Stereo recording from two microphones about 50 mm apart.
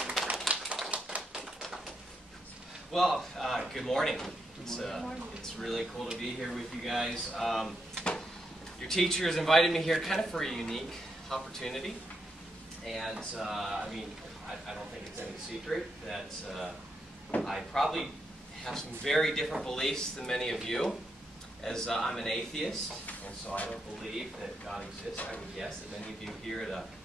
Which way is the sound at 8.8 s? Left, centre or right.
Centre.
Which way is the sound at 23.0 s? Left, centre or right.
Left.